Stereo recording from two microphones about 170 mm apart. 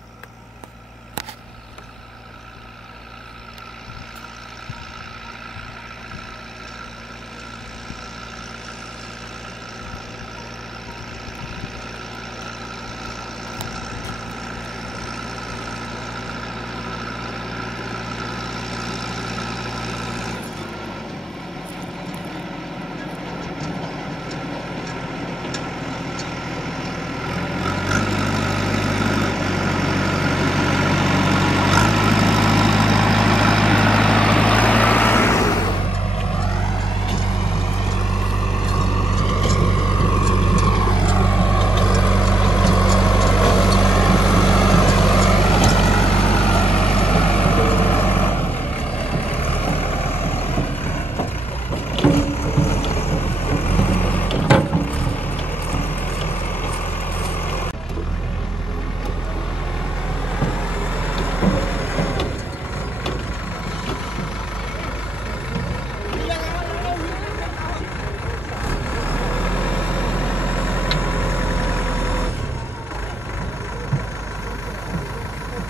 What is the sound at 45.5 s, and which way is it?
Vehicle, 35° left (ahead or behind).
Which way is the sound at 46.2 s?
5° left (ahead or behind).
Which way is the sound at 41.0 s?
5° right (ahead or behind).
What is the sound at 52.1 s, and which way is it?
Vehicle, 15° left (ahead or behind).